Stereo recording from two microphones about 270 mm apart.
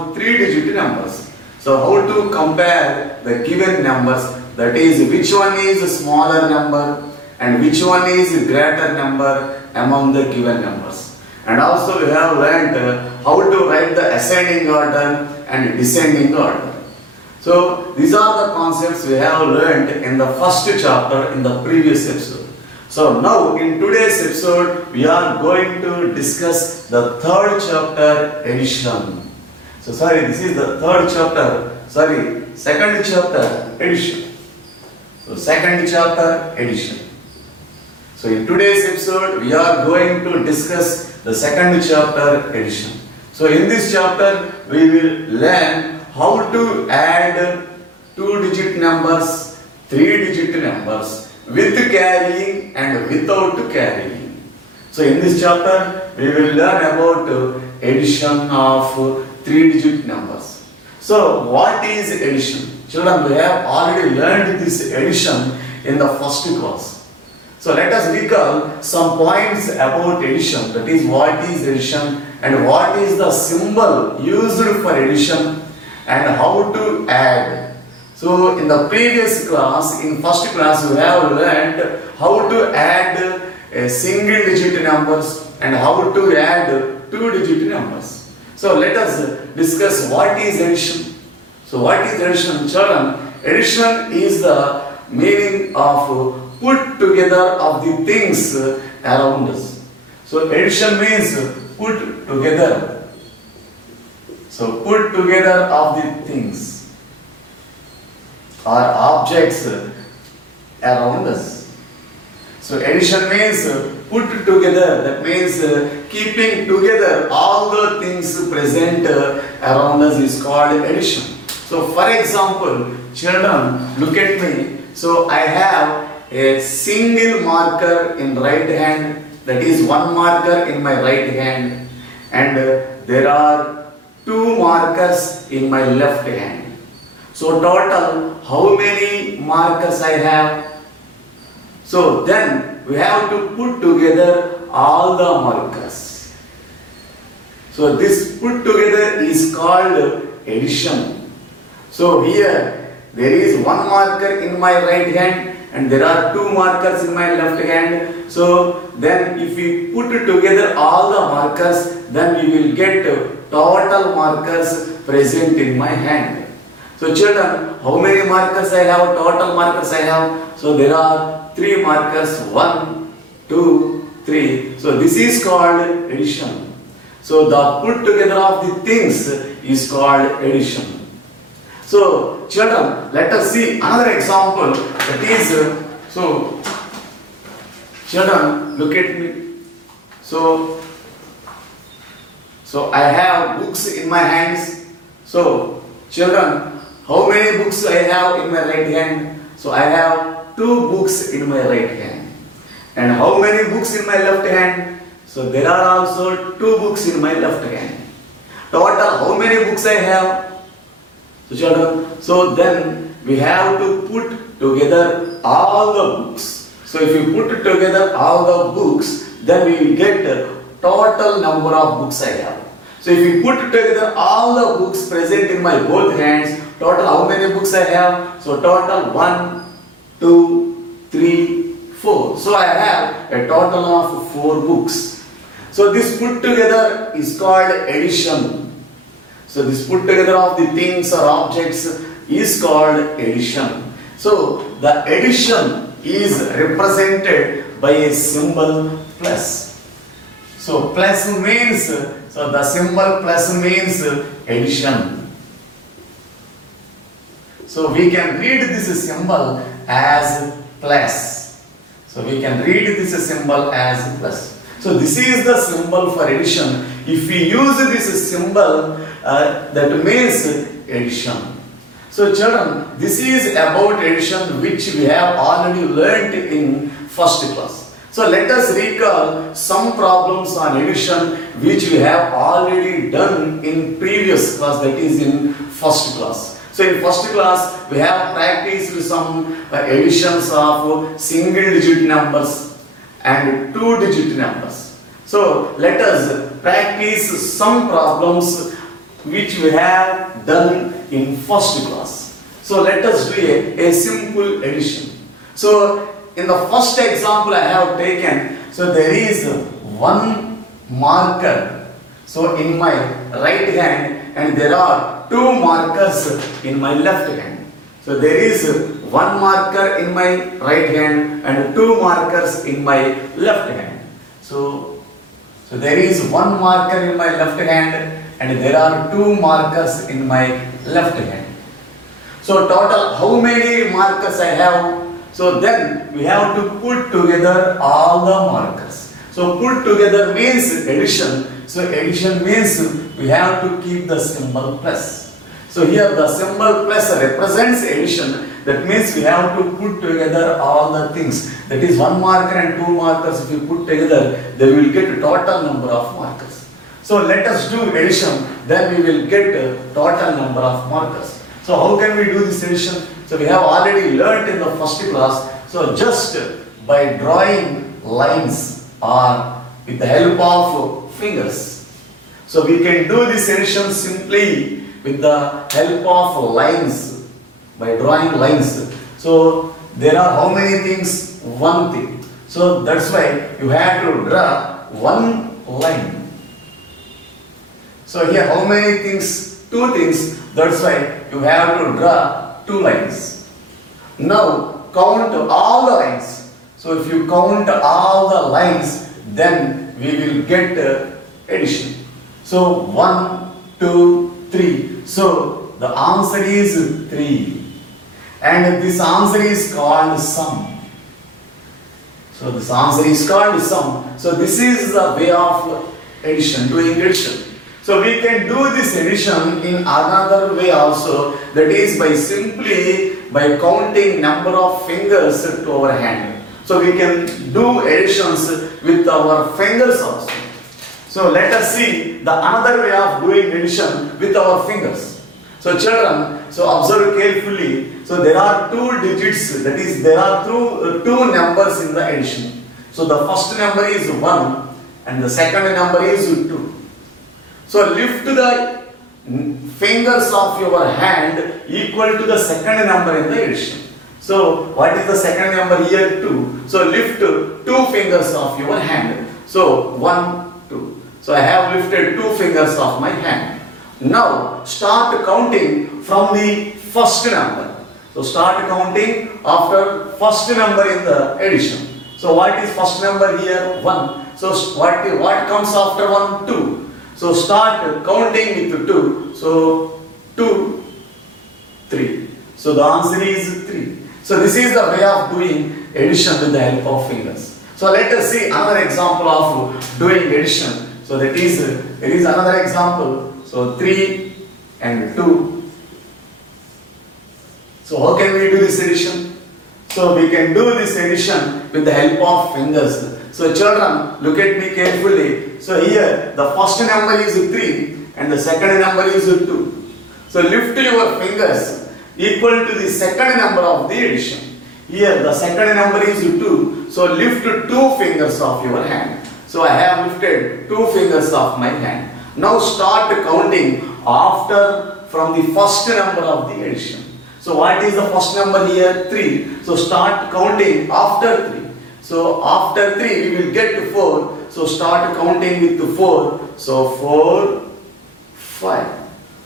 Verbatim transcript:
three digit numbers. So how to compare the given numbers, that is which one is a smaller number and which one is a greater number among the given numbers. And also we have learnt how to write the ascending order and descending order. So these are the concepts we have learnt in the first chapter in the previous episode. So now in today's episode we are going to discuss the third chapter, addition. So sorry, this is the third chapter, sorry, second chapter, addition. So second chapter, addition. So in today's episode we are going to discuss the second chapter, addition. So in this chapter we will learn how to add two digit numbers, three digit numbers with carrying and without carrying. So in this chapter we will learn about addition of three digit numbers. So what is addition? Children, we have already learned this addition in the first class. So let us recall some points about addition, that is what is addition and what is the symbol used for addition and how to add. So in the previous class, in first class we have learned how to add a single digit numbers and how to add two digit numbers. So let us discuss what is addition. So what is addition, children? Addition is the meaning of put together of the things around us. So addition means put together. So put together of the things or objects around us. So addition means put together, that means keeping together all the things present around us is called addition. So for example, children, look at me. So I have a single marker in right hand, that is one marker in my right hand, and there are two markers in my left hand. So total how many markers I have? So then we have to put together all the markers. So this put together is called addition. So here there is one marker in my right hand and there are two markers in my left hand. So then if we put together all the markers, then we will get total markers present in my hand. So children, how many markers I have? Total markers I have. So there are three markers, one, two, three. So this is called addition. So the put together of the things is called addition. So children, let us see another example, that is, uh, so children, look at me. So, so I have books in my hands. So children, how many books I have in my right hand? So I have two books in my right hand. And how many books in my left hand? So there are also two books in my left hand. Total how many books I have? So children, so then we have to put together all the books. So if you put together all the books, then we will get the total number of books I have. So if you put together all the books present in my both hands, total how many books I have? So total one, two, three, four. So I have a total of four books. So this put together is called addition. So this put together of the things or objects is called addition. So the addition is represented by a symbol plus. So plus means, so the symbol plus means addition. So we can read this symbol as plus. So we can read this symbol as plus. So this is the symbol for addition. If we use this symbol, uh, that means addition. So children, this is about addition which we have already learnt in first class. So let us recall some problems on addition which we have already done in previous class, that is in first class. So in first class we have practiced some uh, additions of single digit numbers and two digit numbers. So let us practice some problems which we have done in first class. So let us do a, a simple addition. So in the first example I have taken, so there is one marker, so in my right hand, and there are two markers in my left hand. So there is one marker in my right hand and two markers in my left hand. So, so there is one marker in my left hand and there are two markers in my left hand. So total how many markers I have? So then we have to put together all the markers. So put together means addition. So addition means we have to keep the symbol plus. So here the symbol plus represents addition. That means we have to put together all the things. That is one marker and two markers. If you put together, they will get a total number of markers. So let us do addition. Then we will get a total number of markers. So how can we do this addition? So we have already learnt in the first class. So just by drawing lines or with the help of fingers. So we can do this addition simply with the help of lines, by drawing lines. So there are how many things? One thing. So that's why you have to draw one line. So here how many things? Two things. That's why you have to draw two lines. Now count all the lines. So if you count all the lines, then we will get uh, addition. So one, two, three. So the answer is three. And this answer is called sum. So this answer is called sum. So this is the way of addition, doing addition. So we can do this addition in another way also. That is by simply by counting number of fingers to our hand. So we can do additions with our fingers also. So let us see the another way of doing addition with our fingers. So children, so observe carefully. So there are two digits, that is there are two, uh, two numbers in the addition. So the first number is one and the second number is two. So lift the fingers of your hand equal to the second number in the addition. So what is the second number here? two. So lift two fingers of your hand. So one, two. So I have lifted two fingers of my hand. Now start counting from the first number. So start counting after first number in the addition. So what is first number here? one. So what, what comes after one? two. So start counting with two. So two, three. So the answer is three. So this is the way of doing addition with the help of fingers. So let us see another example of doing addition. So that is, there is another example. So three and two. So how can we do this addition? So we can do this addition with the help of fingers. So children, look at me carefully. So here the first number is three and the second number is two. So lift your fingers equal to the second number of the addition. Here the second number is two. So lift two fingers of your hand. So I have lifted two fingers of my hand. Now start counting after from the first number of the addition. So what is the first number here? three. So start counting after three. So after three we will get to four. So start counting with the four. So four, five.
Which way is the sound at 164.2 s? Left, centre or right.
Centre.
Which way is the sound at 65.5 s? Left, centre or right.
Centre.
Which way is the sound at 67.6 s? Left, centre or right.
Centre.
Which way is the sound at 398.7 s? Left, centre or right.
Centre.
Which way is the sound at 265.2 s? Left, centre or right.
Centre.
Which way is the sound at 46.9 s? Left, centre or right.
Centre.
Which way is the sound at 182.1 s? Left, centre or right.
Centre.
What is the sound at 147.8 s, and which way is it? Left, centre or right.
A man's voice, centre.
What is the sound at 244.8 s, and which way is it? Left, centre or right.
A man's voice, centre.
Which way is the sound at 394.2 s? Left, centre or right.
Centre.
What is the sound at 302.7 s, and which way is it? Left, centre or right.
Speech, centre.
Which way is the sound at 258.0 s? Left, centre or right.
Centre.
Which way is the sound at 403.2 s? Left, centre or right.
Centre.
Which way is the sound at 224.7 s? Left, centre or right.
Left.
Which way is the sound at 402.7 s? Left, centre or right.
Centre.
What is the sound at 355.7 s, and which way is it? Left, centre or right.
Speech, centre.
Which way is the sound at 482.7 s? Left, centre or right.
Centre.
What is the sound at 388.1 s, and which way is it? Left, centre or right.
A man's voice, centre.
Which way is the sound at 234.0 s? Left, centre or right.
Centre.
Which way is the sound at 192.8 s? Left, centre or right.
Centre.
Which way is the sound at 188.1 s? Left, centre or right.
Centre.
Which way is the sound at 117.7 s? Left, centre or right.
Centre.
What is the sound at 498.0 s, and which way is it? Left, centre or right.
A man's voice, centre.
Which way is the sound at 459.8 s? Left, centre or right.
Left.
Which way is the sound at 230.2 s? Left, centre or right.
Centre.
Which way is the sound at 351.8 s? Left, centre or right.
Centre.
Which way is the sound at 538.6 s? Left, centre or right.
Centre.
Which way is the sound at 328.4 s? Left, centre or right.
Centre.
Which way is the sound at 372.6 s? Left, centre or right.
Centre.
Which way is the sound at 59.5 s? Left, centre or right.
Centre.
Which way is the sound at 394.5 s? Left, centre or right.
Centre.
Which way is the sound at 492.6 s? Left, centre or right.
Centre.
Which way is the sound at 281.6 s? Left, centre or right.
Centre.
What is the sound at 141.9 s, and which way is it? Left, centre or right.
A man's voice, centre.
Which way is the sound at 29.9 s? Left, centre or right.
Centre.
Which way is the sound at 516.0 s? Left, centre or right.
Centre.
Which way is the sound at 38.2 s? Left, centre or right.
Centre.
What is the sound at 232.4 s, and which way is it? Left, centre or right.
Speech, centre.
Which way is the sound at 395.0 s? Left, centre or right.
Centre.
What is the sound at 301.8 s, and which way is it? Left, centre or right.
A man's voice, centre.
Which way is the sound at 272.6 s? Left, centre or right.
Centre.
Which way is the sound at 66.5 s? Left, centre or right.
Centre.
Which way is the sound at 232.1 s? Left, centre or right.
Left.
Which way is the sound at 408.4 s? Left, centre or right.
Centre.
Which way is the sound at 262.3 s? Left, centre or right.
Centre.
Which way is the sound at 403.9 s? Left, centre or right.
Left.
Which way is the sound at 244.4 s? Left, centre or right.
Centre.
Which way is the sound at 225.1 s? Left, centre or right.
Centre.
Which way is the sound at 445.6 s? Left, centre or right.
Centre.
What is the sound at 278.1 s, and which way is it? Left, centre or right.
A man's voice, centre.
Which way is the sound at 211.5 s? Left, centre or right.
Centre.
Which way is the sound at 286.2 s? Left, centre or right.
Centre.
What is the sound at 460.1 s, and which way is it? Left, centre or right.
A man's voice, centre.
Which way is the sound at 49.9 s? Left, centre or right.
Centre.